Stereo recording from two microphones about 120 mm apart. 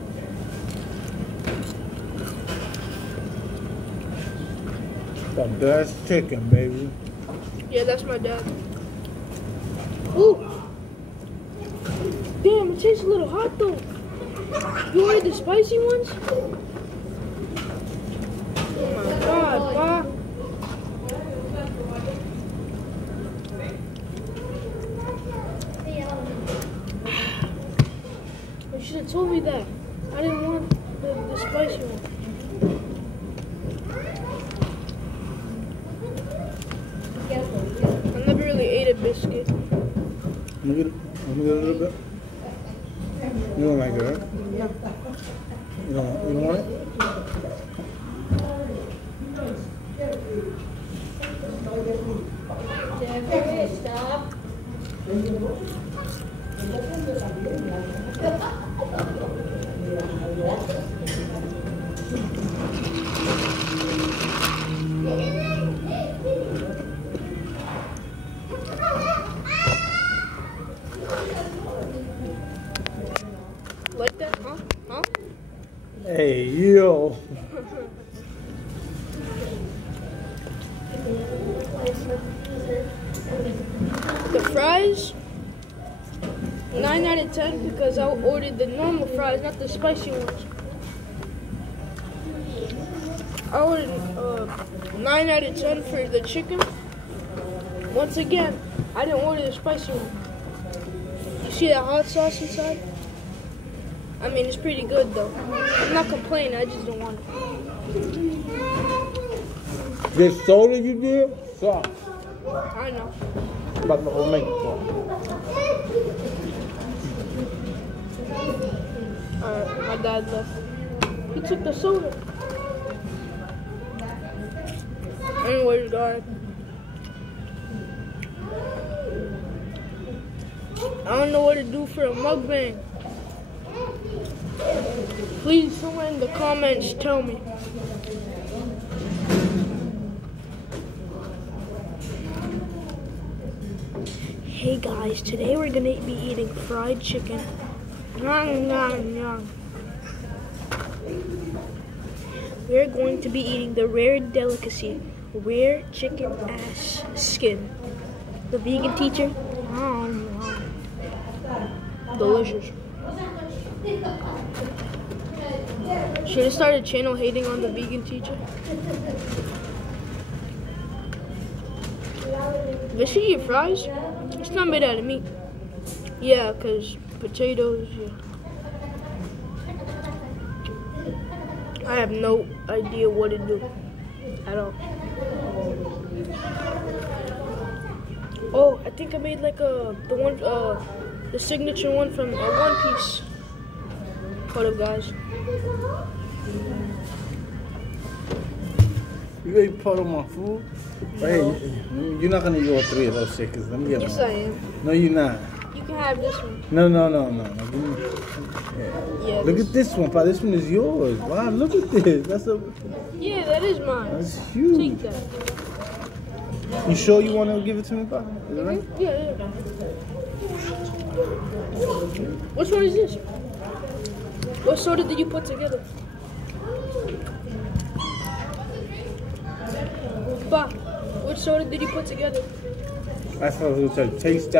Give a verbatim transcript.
The best chicken, baby. Yeah, that's my dad. Ooh. Damn, it tastes a little hot though. You wanted the spicy ones? Oh my god, Bob. You should have told me that. I didn't want the, the spicy one. I never really ate a biscuit. Let me get it. Let me get a little bit. You don't like it, right? No. You don't, you don't want it? Stop. Like that, huh? Huh? Hey, yo. The fries, nine out of ten because I ordered the normal fries, not the spicy ones. I ordered uh, nine out of ten for the chicken. Once again, I didn't order the spicy one. You see that hot sauce inside? I mean, it's pretty good though. I'm not complaining, I just don't want it. This soda you did? Sucks. I know. But we'll make it for Alright, my dad left. He took the soda. Anyways, guys. I don't know what to do for a mukbang. Please, someone in the comments tell me. Hey guys, today we're gonna be eating fried chicken. Yum, yum, yum. We're going to be eating the rare delicacy, rare chicken ass skin. The vegan teacher. Yum, yum. Delicious. Should I start a channel hating on the vegan teacher? Did she eat fries? It's not made out of meat. Yeah, because potatoes, yeah. I have no idea what to do at all. Oh, I think I made like a, the one, uh, the signature one from uh, One Piece. Hold up, guys. You ate part of my food? No. Hey, you're not gonna eat all three of those chickens. Let me get yes, one. I am. No, you're not. You can have this one. No, no, no, no. no. Yeah. Yeah, look this. at this one, Pa. This one is yours. Wow, look at this. That's a. Yeah, that is mine. That's huge. Take that. You sure you want to give it to me, Pa? Is mm-hmm. it right? Yeah, yeah. Which one is this? What soda did you put together? Pa, what soda did you put together? I thought it was a taste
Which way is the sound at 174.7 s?
50° right (ahead or behind).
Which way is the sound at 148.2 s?
50° right (ahead or behind).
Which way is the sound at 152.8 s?
65° right (ahead or behind).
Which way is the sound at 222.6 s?
60° right (ahead or behind).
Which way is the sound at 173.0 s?
50° right (ahead or behind).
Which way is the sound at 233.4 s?
25° left (ahead or behind).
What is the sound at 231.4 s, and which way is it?
Speech, 60° right (ahead or behind).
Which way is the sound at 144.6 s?
60° right (ahead or behind).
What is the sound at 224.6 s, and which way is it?
Speech, 55° right (ahead or behind).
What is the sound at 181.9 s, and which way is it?
A man's voice, 55° right (ahead or behind).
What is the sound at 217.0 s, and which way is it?
A man's voice, 30° left (ahead or behind).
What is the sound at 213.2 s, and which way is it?
A woman's voice, 45° right (ahead or behind).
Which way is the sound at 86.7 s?
50° right (ahead or behind).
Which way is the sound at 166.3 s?
45° right (ahead or behind).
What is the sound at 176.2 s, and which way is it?
A man's voice, 55° right (ahead or behind).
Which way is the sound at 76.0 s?
35° left (ahead or behind).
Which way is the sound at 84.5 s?
65° right (ahead or behind).